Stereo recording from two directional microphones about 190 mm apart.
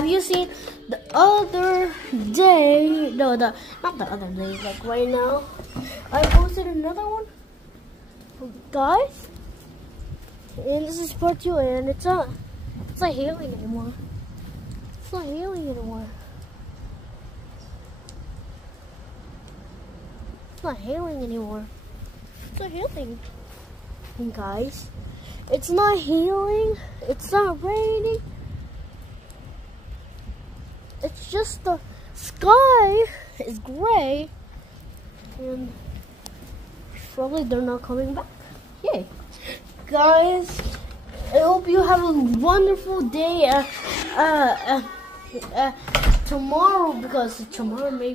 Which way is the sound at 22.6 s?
35° left (ahead or behind).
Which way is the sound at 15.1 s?
25° right (ahead or behind).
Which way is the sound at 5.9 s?
15° left (ahead or behind).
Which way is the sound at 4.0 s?
15° left (ahead or behind).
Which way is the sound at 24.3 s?
15° right (ahead or behind).